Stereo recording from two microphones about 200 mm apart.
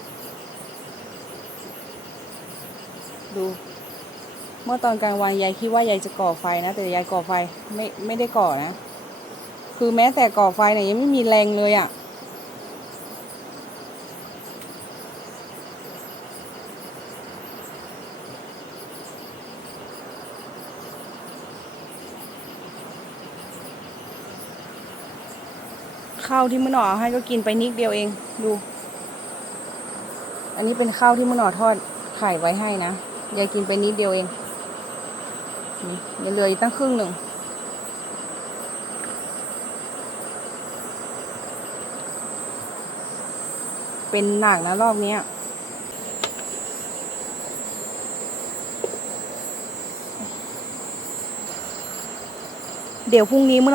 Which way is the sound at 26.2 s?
5° right (ahead or behind).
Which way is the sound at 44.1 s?
20° left (ahead or behind).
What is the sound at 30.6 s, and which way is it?
Speech, 20° left (ahead or behind).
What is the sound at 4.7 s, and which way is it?
Speech, 20° left (ahead or behind).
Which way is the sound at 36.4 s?
20° left (ahead or behind).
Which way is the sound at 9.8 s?
20° left (ahead or behind).